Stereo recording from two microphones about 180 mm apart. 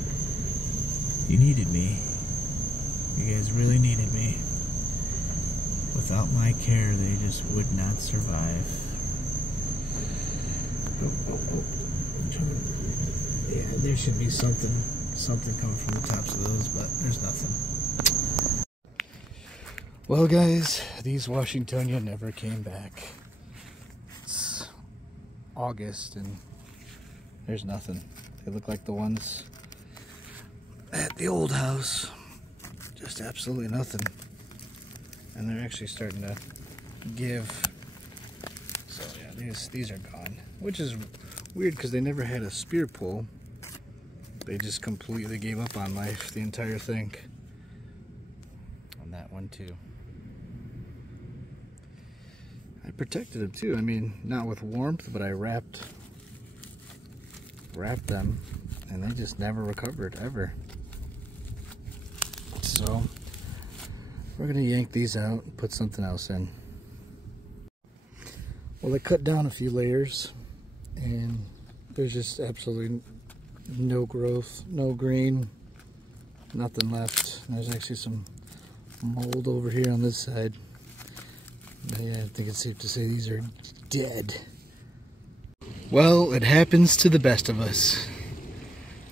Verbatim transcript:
You needed me. You guys really needed me. Without my care, they just would not survive. Oh, oh, oh. Yeah, there should be something, something coming from the tops of those, but there's nothing. Well, guys, these Washingtonia never came back. It's August, and there's nothing. They look like the ones at the old house. Just absolutely nothing. And they're actually starting to give. So yeah, these these are gone, which is weird because they never had a spear pull. They just completely gave up on life, the entire thing. On that one too. I protected them too. I mean, not with warmth, but I wrapped wrapped them, and they just never recovered ever. So we're gonna yank these out and put something else in. Well, I cut down a few layers, and there's just absolutely no growth, no green, nothing left. There's actually some mold over here on this side. Yeah, I think it's safe to say these are dead. Well, it happens to the best of us.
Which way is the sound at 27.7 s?
5° right (ahead or behind).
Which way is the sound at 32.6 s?
15° left (ahead or behind).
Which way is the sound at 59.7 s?
10° left (ahead or behind).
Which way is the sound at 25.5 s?
5° right (ahead or behind).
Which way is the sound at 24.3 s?
5° right (ahead or behind).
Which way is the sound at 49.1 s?
Centre (ahead or behind).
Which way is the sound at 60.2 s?
15° right (ahead or behind).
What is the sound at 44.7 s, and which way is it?
Speech, centre (ahead or behind).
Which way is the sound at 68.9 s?
15° right (ahead or behind).